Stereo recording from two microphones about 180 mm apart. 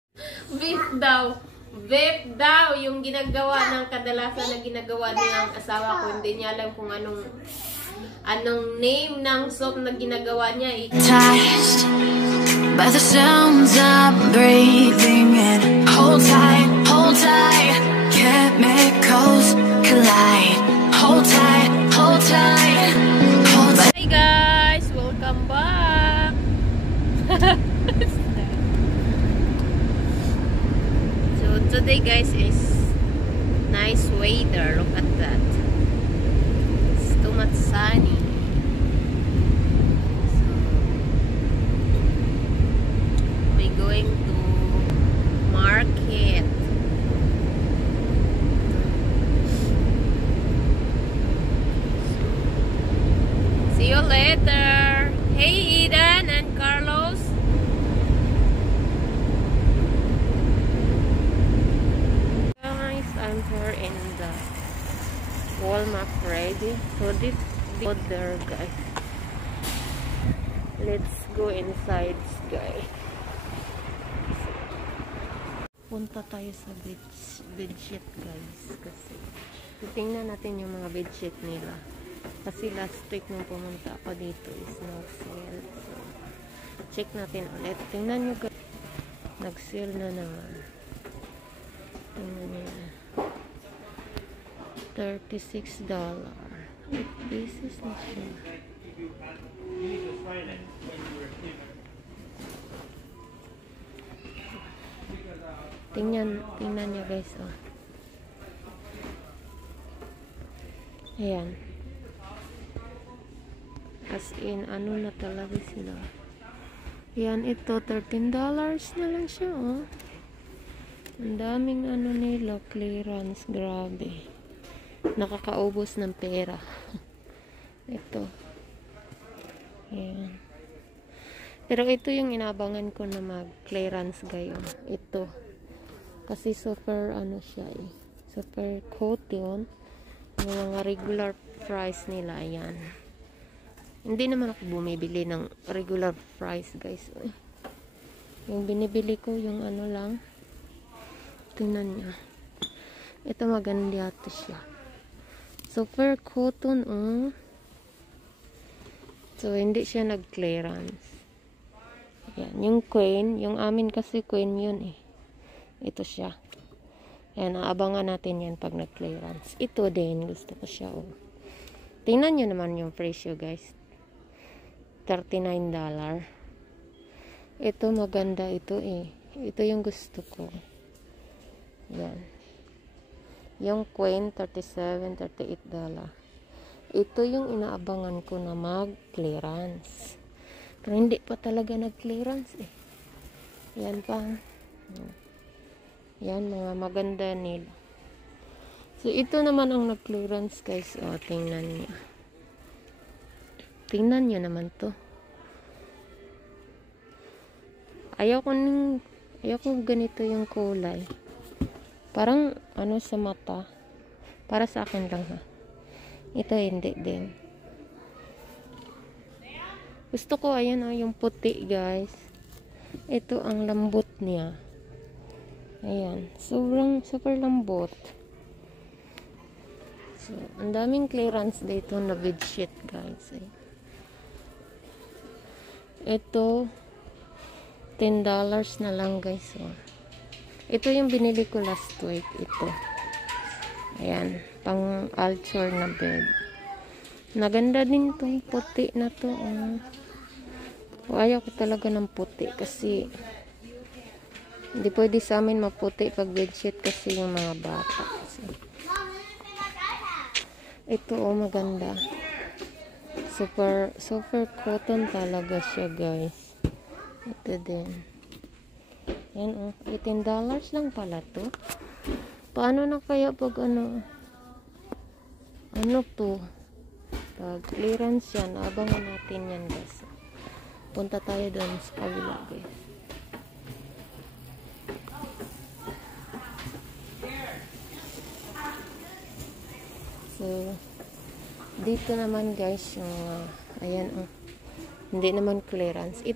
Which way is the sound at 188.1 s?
15° left (ahead or behind).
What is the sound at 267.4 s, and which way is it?
A woman's voice, 20° left (ahead or behind).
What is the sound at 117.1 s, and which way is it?
Speech, 10° left (ahead or behind).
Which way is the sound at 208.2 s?
5° left (ahead or behind).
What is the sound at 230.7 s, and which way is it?
A woman's voice, 30° left (ahead or behind).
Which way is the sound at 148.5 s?
30° left (ahead or behind).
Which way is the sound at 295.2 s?
20° left (ahead or behind).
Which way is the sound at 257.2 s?
5° left (ahead or behind).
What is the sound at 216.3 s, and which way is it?
Speech, 25° left (ahead or behind).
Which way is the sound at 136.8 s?
25° right (ahead or behind).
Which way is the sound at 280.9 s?
25° left (ahead or behind).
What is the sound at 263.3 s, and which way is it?
A woman's voice, 20° left (ahead or behind).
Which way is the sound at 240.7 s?
15° left (ahead or behind).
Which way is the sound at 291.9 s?
10° left (ahead or behind).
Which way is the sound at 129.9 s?
40° left (ahead or behind).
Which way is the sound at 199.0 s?
20° left (ahead or behind).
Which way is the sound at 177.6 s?
15° left (ahead or behind).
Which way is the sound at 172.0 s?
20° left (ahead or behind).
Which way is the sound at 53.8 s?
Centre (ahead or behind).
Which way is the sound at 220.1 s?
Centre (ahead or behind).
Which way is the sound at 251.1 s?
10° left (ahead or behind).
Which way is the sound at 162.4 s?
25° left (ahead or behind).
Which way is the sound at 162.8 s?
10° left (ahead or behind).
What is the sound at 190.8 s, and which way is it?
Speech, 30° left (ahead or behind).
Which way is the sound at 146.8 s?
20° left (ahead or behind).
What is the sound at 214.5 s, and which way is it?
A woman's voice, 15° left (ahead or behind).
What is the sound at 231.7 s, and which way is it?
A woman's voice, 10° left (ahead or behind).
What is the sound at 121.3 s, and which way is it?
Speech, 30° left (ahead or behind).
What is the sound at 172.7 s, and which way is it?
A woman's voice, 5° left (ahead or behind).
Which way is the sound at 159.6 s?
10° left (ahead or behind).